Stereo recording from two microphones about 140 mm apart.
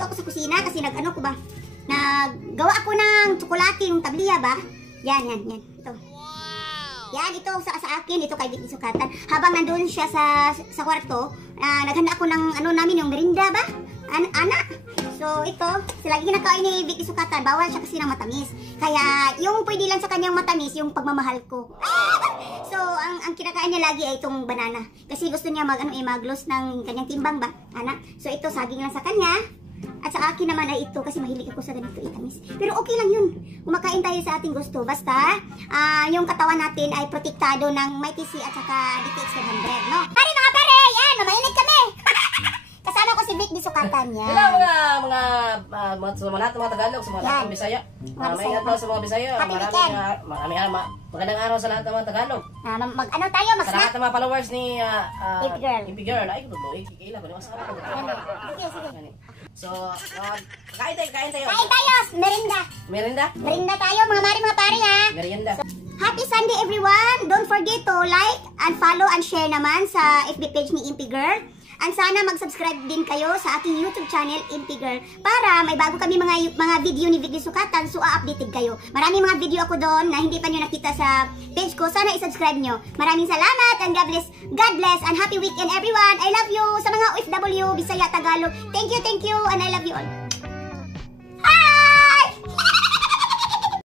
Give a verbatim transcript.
Ako sa kusina kasi nag-ano ko ba? Naggawa ako ng tsokolate, yung tabliya ba? Yan, yan, yan. Ito. Yan, ito sa, sa akin, ito kay Vicky sukatan. Habang nandun siya sa sa kwarto, uh, naghanda ako ng ano namin, yung merinda ba? An anak. So, ito, sila ginakain ni Vicky sukatan. Bawal siya kasi ng matamis. Kaya, yung pwede lang sa kanyang matamis, yung pagmamahal ko. So, ang ang kinakain niya lagi ay itong banana. Kasi gusto niya mag, ano, eh, mag-loss ng kanyang timbang ba? Anak. So, ito, saging lang sa kanya. At sa akin naman ay ito kasi mahilig ako sa ganito itamis. Pero okay lang yun. Kumakain tayo sa ating gusto. Basta, uh, yung katawan natin ay protektado ng M I T C at saka D T X one hundred, no? Pare mga pare! Yan! Mainit kami! Kasama ko si Vic di sukatan yan. Hello mga mga uh, mga sa mga mga Tagalog, sa mga lahat ng Bisaya. Uh, may ingat po sa mga Bisaya. Maraming uh, maraming uh, magandang araw sa lahat ng mga Tagalog. Uh, mag ano tayo mag sa lahat ng mga followers ni uh, uh, Hippie Girl. Hippie Girl. Ay, ko tuloy. Kikila ko ni mas ka. Sige, sige. So, uh, kain tayo, kain tayo. Kain tayo, merinda. Merinda? Merinda tayo, mga mari, mga pari ha. Merinda. So, happy Sunday everyone. Don't forget to like and follow and share naman sa F B page ni Hippie Girl. And sana mag-subscribe din kayo sa aking YouTube channel, Hippie Girl, para may bago kami mga mga video ni Vicky sukatan, so updated kayo. Maraming mga video ako doon na hindi pa nyo nakita sa page ko. Sana i-subscribe nyo. Maraming salamat and God bless, God bless and happy weekend everyone. I love you sa mga O F W, Bisaya, Tagalog. Thank you, thank you, and I love you all.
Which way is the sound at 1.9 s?
5° right (ahead or behind).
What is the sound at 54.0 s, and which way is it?
Speech, 5° right (ahead or behind).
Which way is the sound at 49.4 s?
20° left (ahead or behind).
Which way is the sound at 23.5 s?
5° right (ahead or behind).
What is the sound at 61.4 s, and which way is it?
A woman's voice, 10° left (ahead or behind).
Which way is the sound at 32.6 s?
5° right (ahead or behind).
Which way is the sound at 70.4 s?
Centre (ahead or behind).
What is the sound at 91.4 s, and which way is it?
Music, centre (ahead or behind).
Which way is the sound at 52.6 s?
15° left (ahead or behind).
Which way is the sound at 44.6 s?
10° right (ahead or behind).